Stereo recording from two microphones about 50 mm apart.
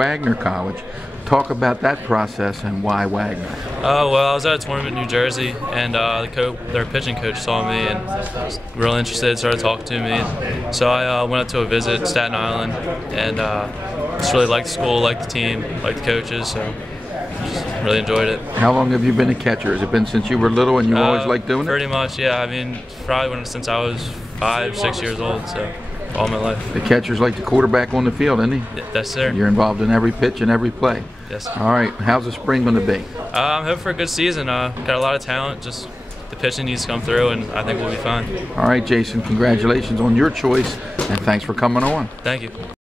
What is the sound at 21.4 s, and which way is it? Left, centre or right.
Speech, centre.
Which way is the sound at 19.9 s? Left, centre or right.
Centre.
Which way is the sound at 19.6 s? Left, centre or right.
Right.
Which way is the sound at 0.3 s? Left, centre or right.
Centre.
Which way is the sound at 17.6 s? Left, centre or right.
Centre.